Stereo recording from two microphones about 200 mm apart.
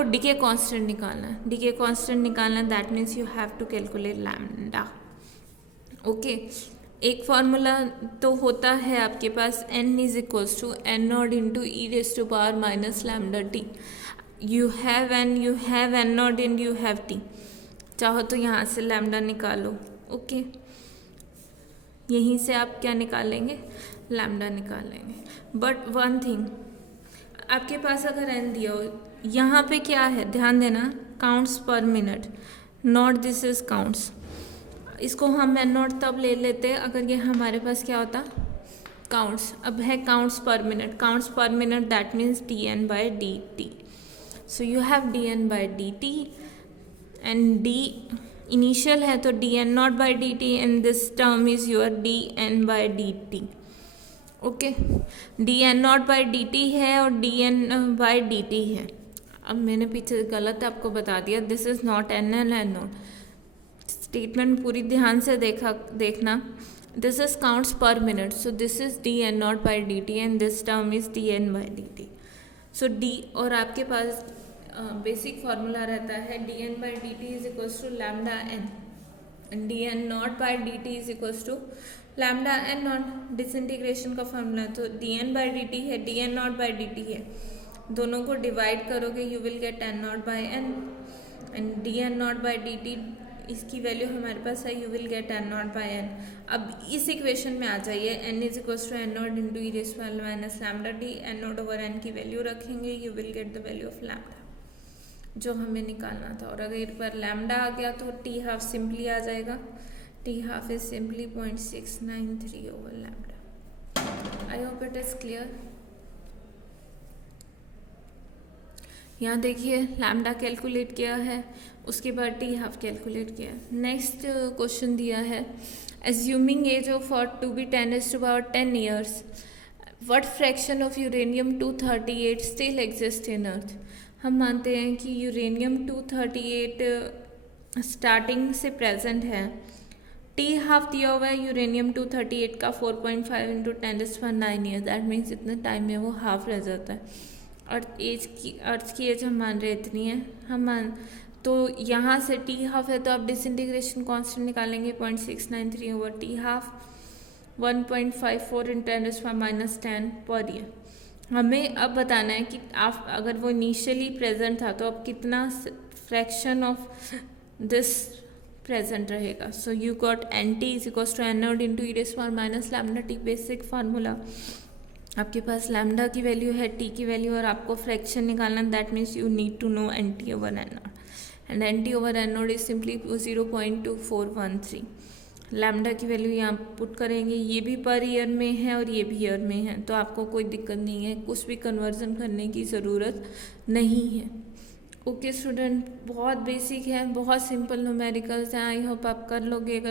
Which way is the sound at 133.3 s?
45° right (ahead or behind).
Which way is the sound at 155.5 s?
50° right (ahead or behind).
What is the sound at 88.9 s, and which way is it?
A woman's voice, 50° right (ahead or behind).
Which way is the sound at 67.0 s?
55° right (ahead or behind).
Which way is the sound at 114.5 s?
50° right (ahead or behind).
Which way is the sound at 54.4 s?
50° right (ahead or behind).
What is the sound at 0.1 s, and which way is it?
A woman's voice, 55° right (ahead or behind).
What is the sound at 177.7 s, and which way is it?
A woman's voice, 50° right (ahead or behind).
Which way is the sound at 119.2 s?
50° right (ahead or behind).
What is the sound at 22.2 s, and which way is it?
A woman's voice, 55° right (ahead or behind).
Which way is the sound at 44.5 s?
55° right (ahead or behind).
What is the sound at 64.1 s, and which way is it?
A woman's voice, 60° right (ahead or behind).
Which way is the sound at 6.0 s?
55° right (ahead or behind).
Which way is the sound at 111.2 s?
50° right (ahead or behind).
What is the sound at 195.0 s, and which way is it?
A woman's voice, 50° right (ahead or behind).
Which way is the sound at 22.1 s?
55° right (ahead or behind).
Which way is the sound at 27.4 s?
55° right (ahead or behind).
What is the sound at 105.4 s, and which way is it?
A woman's voice, 50° right (ahead or behind).